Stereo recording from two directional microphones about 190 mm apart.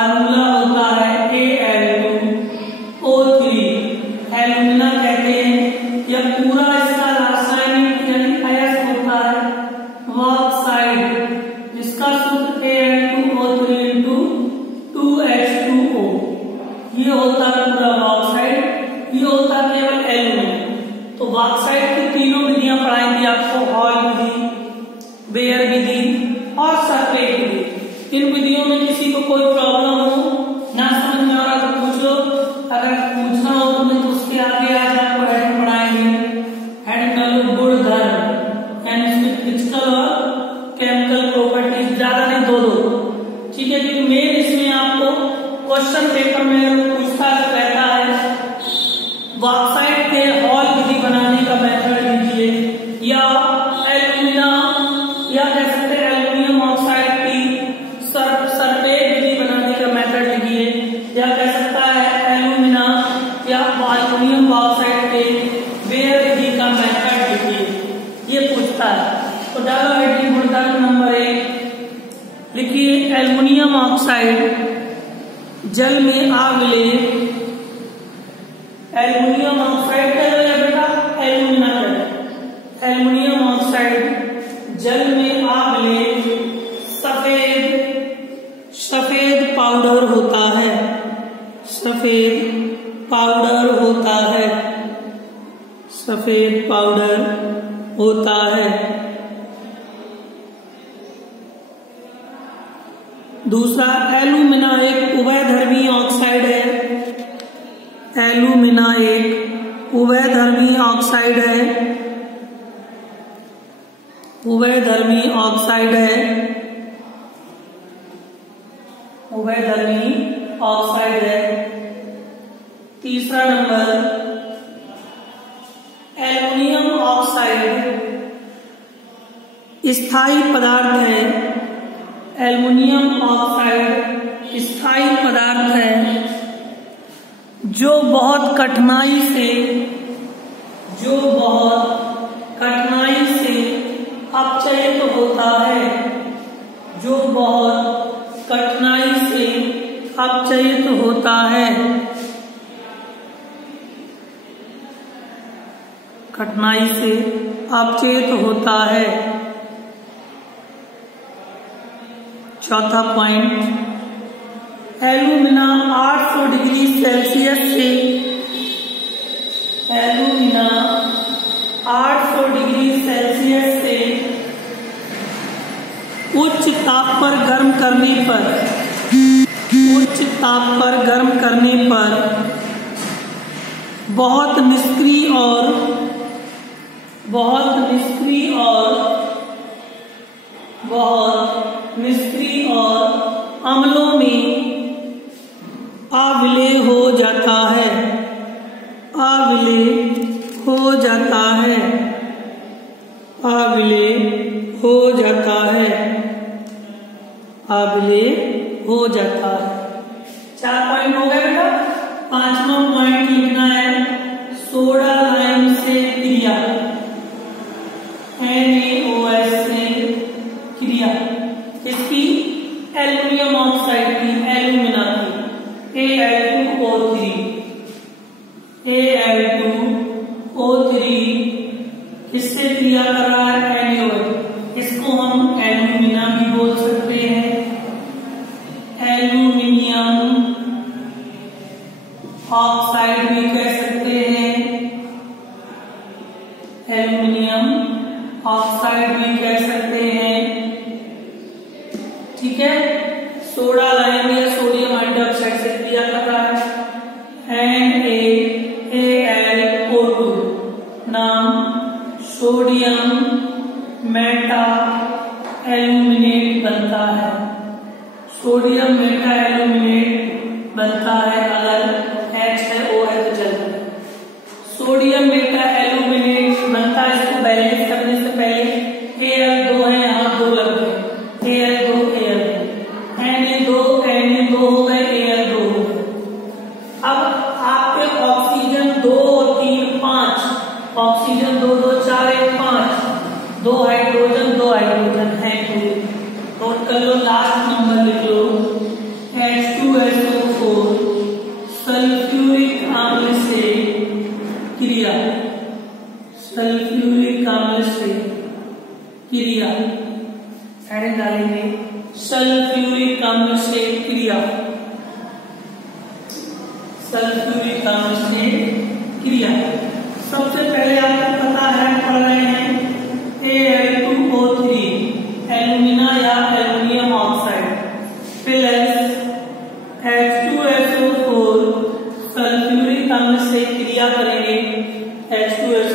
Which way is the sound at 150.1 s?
10° right (ahead or behind).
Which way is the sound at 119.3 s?
5° right (ahead or behind).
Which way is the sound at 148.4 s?
25° right (ahead or behind).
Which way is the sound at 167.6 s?
Centre (ahead or behind).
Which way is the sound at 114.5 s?
25° left (ahead or behind).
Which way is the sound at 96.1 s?
25° left (ahead or behind).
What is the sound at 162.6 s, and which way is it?
Mantra, 10° left (ahead or behind).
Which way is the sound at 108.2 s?
15° left (ahead or behind).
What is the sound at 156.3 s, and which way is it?
Mantra, 10° left (ahead or behind).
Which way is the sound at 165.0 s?
15° left (ahead or behind).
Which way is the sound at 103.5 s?
25° left (ahead or behind).